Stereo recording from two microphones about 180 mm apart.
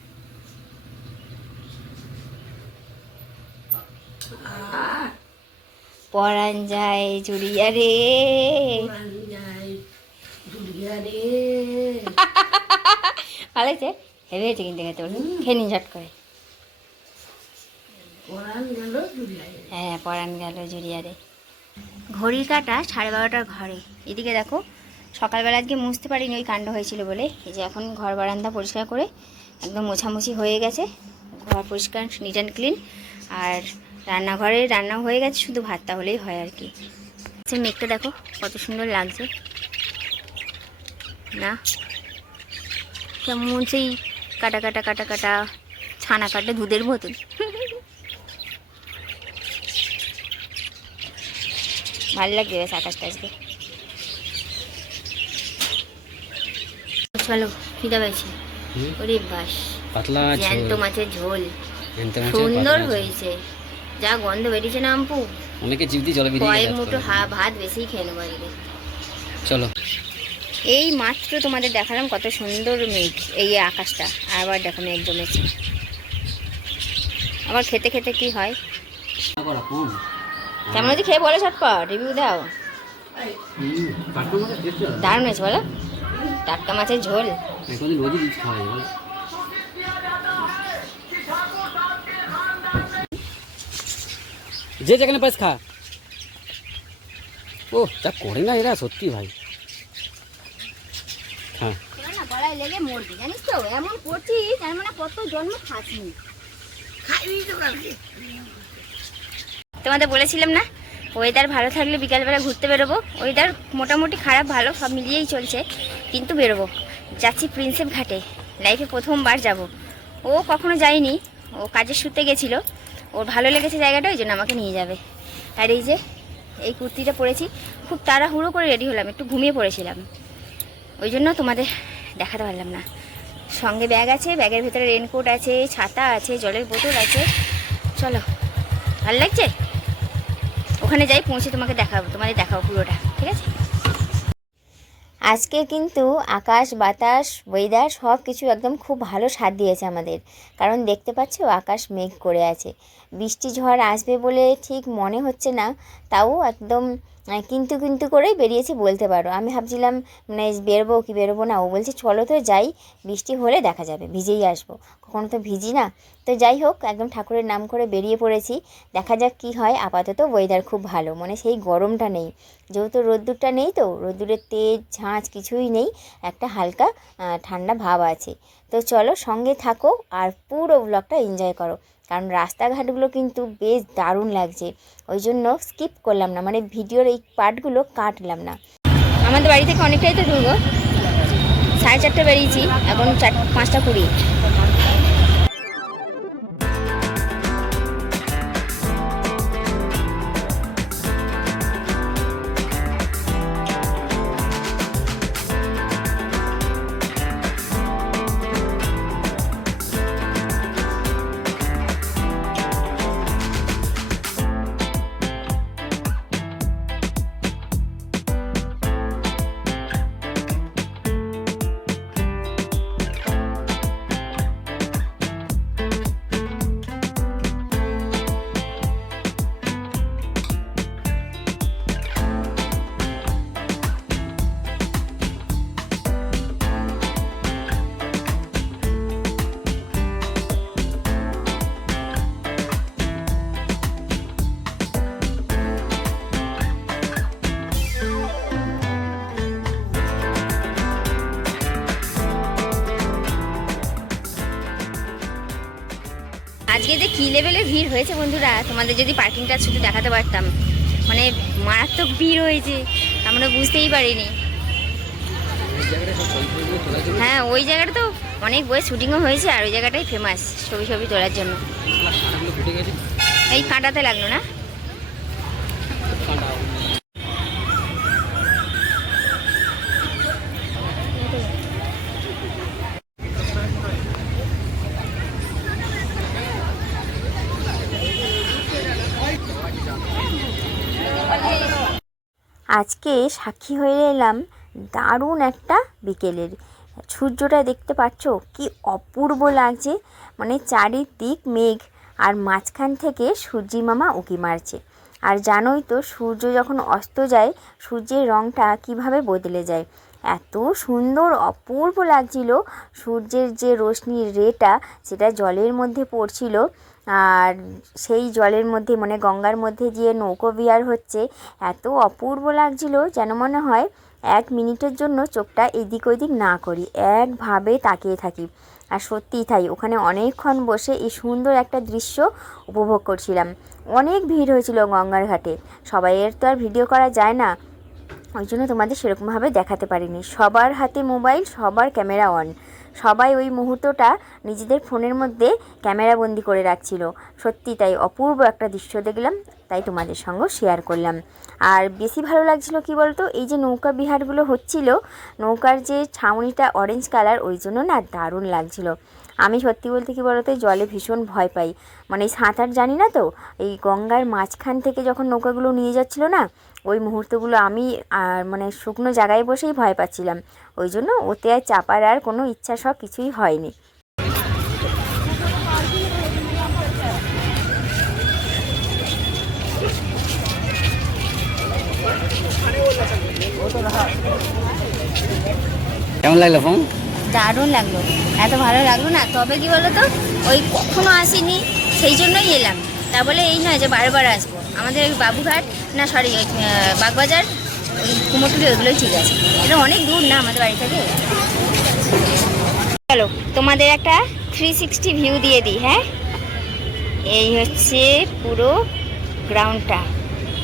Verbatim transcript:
পরাণ যায় ঝুড়িয়া রে, ভালো হয়েছে, হেভি হয়েছে কিন্তু খেতে বলুন, খেয়ে নিন ঝট করে। হ্যাঁ পরাণ গেল ঝুড়িয়া রে। ঘড়ির কাটা সাড়ে বারোটার ঘরে। এদিকে দেখো সকালবেলা আজকে মুছতে পারিনি, ওই কাণ্ড হয়েছিল বলে। এই যে এখন ঘর বারান্দা পরিষ্কার করে একদম মোছামুছি হয়ে গেছে, ঘর পরিষ্কার নিট অ্যান্ড ক্লিন। আর রান্নাঘরে রান্না হয়ে গেছে, শুধু ভাতটা হলেই হয় আর কি। সে মেঘটা দেখো কত সুন্দর লাগছে না, কেমন সেই কাটা কাটা কাটা কাটা ছানা কাটা দুধের মতন। ভালো লাগবে বেশ আকাশটা আজকে। চলো খিদা পেয়েছে, ওরে বাস পাতলা জ্যান্ত মাছের ঝোল সুন্দর হয়েছে, যা গন্ধ বেরিয়েছে না আম্পু, অনেকে জিভে জল বেরিয়ে কয়েক মুঠো ভাত বেশি খেয়ে নেবো আজকে। চলো এই মাত্র তোমাদের দেখালাম কত সুন্দর মেঘ, এই আকাশটা আবার দেখো মেঘ জমেছে। আবার খেতে খেতে কি হয়, কেমন হচ্ছে খেয়ে বলো ঝটপট, রিভিউ দাও। দারুণ হয়েছে বলো, টাটকা মাছের ঝোল। যে যেখানে পাস খা। ও যা করে না এরা সত্যি ভাই, হ্যাঁ না গলায় লেগে মরবি জানিস তো, এমন করছিস তার মানে কত জন্ম খাসনি, খাইবি তো কালকে। তোমাদের বলেছিলাম না ওয়েদার ভালো থাকলে বিকালবেলা ঘুরতে বেরোবো। ওয়েদার মোটামুটি খারাপ ভালো সব মিলিয়েই চলছে, কিন্তু বেরোবো। যাচ্ছি প্রিন্সেপ ঘাটে, লাইফে প্রথমবার যাব। ও কখনো যায়নি, ও কাজের সূত্রে গেছিলো, ওর ভালো লেগেছে জায়গাটা, ওই জন্য আমাকে নিয়ে যাবে। আর এই যে এই কুর্তিটা পরেছি, খুব তাড়াহুড়ো করে রেডি হলাম, একটু ঘুমিয়ে পড়েছিলাম, ওই জন্য তোমাদের দেখাতে পারলাম না। সঙ্গে ব্যাগ আছে, ব্যাগের ভেতরে রেনকোট আছে, ছাতা আছে, জলের বোতল আছে। চলো ভালো লাগছে, ওখানে যাই পৌঁছে তোমাকে দেখাবো, তোমাদের দেখাবো পুরোটা, ঠিক আছে। আজকে কিন্তু আকাশ বাতাস ওয়েদার সব কিছু একদম খুব ভালো সাথ দিয়েছে আমাদের, কারণ দেখতে পাচ্ছ আকাশ মেঘ করে আছে। বৃষ্টি ঝড় আসবে বলে ঠিক মনে হচ্ছে না, তাও একদম কিন্তু কিন্তু করেই বেরিয়েছি বলতে পারো। আমি ভাবছিলাম মানে বেরোবো কি বেরোবো না, ও বলছে চলো তো যাই, বৃষ্টি হলে দেখা যাবে, ভিজেই আসবো, কখনো তো ভিজি না। তো যাই হোক একদম ঠাকুরের নাম করে বেরিয়ে পড়েছি, দেখা যাক কি হয়। আপাতত ওয়েদার খুব ভালো, মানে সেই গরমটা নেই, যেহেতু রোদ্দুরটা নেই, তো রোদ্দুরের তেজ ঝাঁঝ কিছুই নেই, একটা হালকা ঠান্ডা ভাব আছে। তো চলো সঙ্গে থাকো আর পুরো ব্লগটা এনজয় করো, কারণ রাস্তাঘাটগুলো কিন্তু বেশ দারুণ লাগছে, ওই জন্য স্কিপ করলাম না, মানে ভিডিওর এই পার্টগুলো কাটলাম না। আমাদের বাড়ি থেকে অনেকটাই তো দূর, সাড়ে চারটে বেরিয়েছি, এখন চার পাঁচটা কুড়ি। আজকে যে কী লেভেলের ভিড় হয়েছে বন্ধুরা, তোমাদের যদি পার্কিংটা শুধু দেখাতে পারতাম, মানে মারাত্মক ভিড় হয়েছে, আমরা বুঝতেই পারিনি। হ্যাঁ, ওই জায়গাটা তো অনেক বই শুটিংও হয়েছে, আর ওই জায়গাটাই ফেমাস ছবি ছবি তোলার জন্য। এই কাঁটাতে লাগলো না? আজকে সাক্ষী হয়ে এলাম দারুণ একটা বিকেলের। সূর্যটা দেখতে পাচ্ছ কি অপূর্ব লাগছে, মানে চারিদিক মেঘ আর মাঝখান থেকে সূর্যি মামা উঁকি মারছে। আর জানোই তো সূর্য যখন অস্ত যায় সূর্যের রঙটা কিভাবে বদলে যায়। এত সুন্দর অপূর্ব লাগছিল, সূর্যের যে রোশনির রেটা সেটা জলের মধ্যে পড়ছিল, আর সেই জলের মধ্যে মানে গঙ্গার মধ্যে যে নৌকো বিহার হচ্ছে এত অপূর্ব লাগছিল, যেন মনে হয় এক মিনিটের জন্য চোখটা এদিক ওদিক না করি, একভাবে তাকিয়ে থাকি। আর সত্যিই তাই, ওখানে অনেকক্ষণ বসে এই সুন্দর একটা দৃশ্য উপভোগ করছিলাম। অনেক ভিড় হয়েছিল গঙ্গার ঘাটে, সবাইয়ের তো আর ভিডিও করা যায় না, ওই জন্য তোমাদের সেরকমভাবে দেখাতে পারিনি। সবার হাতে মোবাইল, সবার ক্যামেরা অন, সবাই ওই মুহূর্তটা নিজেদের ফোনের মধ্যে ক্যামেরা বন্দি করে রাখছিল। সত্যি তাই, অপূর্ব একটা দৃশ্য দেখলাম, তাই তোমাদের সঙ্গে শেয়ার করলাম। আর বেশি ভালো লাগছিল কি বলতো, এই যে নৌকা বিহারগুলো হচ্ছিল, নৌকার যে ছাউনিটা অরেঞ্জ কালার, ওই জন্য না দারুণ লাগছিল। আমি সত্যি বলতে কি বলতো, জলে ভীষণ ভয় পাই, মানে সাঁতার জানি না তো, এই গঙ্গার মাঝখান থেকে যখন নৌকাগুলো নিয়ে যাচ্ছিল না, ওই মুহূর্তগুলো আমি আর মানে শুকনো জায়গায় বসেই ভয় পাচ্ছিলাম, ওই জন্য ওতে আর চাপার আর কোনো ইচ্ছা সব কিছুই হয়নি। কেমন লাগলো ফোন? দারুণ লাগলো, এত ভালো লাগলো না। তবে কি বলো তো, ওই কখনো আসিনি সেই জন্যই এলাম, তা বলে এই নয় যে বারবার আসবো। আমাদের ওই বাবুঘাট না সরি ওই বাগবাজার, ওই কুমোরটুলি, ওইগুলোই ঠিক আছে, এটা অনেক দূর না আমাদের বাড়ি থেকে। চলো তোমাদের একটা থ্রি সিক্সটি ভিউ দিয়ে দিই। হ্যাঁ, এই হচ্ছে পুরো গ্রাউন্ডটা,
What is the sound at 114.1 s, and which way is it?
Speech, centre (ahead or behind).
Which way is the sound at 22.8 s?
Centre (ahead or behind).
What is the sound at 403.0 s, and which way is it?
Speech, centre (ahead or behind).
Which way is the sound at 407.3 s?
5° left (ahead or behind).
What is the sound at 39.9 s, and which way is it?
Bird, 5° left (ahead or behind).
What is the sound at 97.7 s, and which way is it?
Speech, 30° left (ahead or behind).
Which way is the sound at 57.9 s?
5° left (ahead or behind).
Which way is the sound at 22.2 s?
Centre (ahead or behind).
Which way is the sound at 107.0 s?
65° right (ahead or behind).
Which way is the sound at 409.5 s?
Centre (ahead or behind).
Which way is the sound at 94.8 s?
35° left (ahead or behind).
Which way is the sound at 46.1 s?
Centre (ahead or behind).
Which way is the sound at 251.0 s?
Centre (ahead or behind).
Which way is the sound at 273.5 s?
5° left (ahead or behind).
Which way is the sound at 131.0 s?
5° left (ahead or behind).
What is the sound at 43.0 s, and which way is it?
A woman's voice, 5° right (ahead or behind).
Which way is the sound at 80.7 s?
5° left (ahead or behind).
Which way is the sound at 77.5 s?
5° left (ahead or behind).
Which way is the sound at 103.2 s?
20° right (ahead or behind).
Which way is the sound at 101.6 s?
40° left (ahead or behind).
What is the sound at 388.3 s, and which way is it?
Speech, 10° right (ahead or behind).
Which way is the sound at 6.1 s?
Centre (ahead or behind).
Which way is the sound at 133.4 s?
15° right (ahead or behind).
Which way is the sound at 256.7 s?
15° left (ahead or behind).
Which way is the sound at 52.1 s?
5° right (ahead or behind).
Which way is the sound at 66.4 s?
5° right (ahead or behind).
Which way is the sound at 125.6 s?
15° right (ahead or behind).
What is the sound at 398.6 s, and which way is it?
Speech, 10° right (ahead or behind).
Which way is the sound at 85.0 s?
Centre (ahead or behind).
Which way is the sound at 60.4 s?
Centre (ahead or behind).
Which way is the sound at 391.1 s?
Centre (ahead or behind).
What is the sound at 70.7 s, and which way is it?
Speech, centre (ahead or behind).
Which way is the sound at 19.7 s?
Centre (ahead or behind).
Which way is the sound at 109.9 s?
5° left (ahead or behind).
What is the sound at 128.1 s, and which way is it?
Speech, centre (ahead or behind).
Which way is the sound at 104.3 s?
Centre (ahead or behind).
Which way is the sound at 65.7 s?
55° left (ahead or behind).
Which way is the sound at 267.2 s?
15° left (ahead or behind).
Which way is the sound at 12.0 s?
Centre (ahead or behind).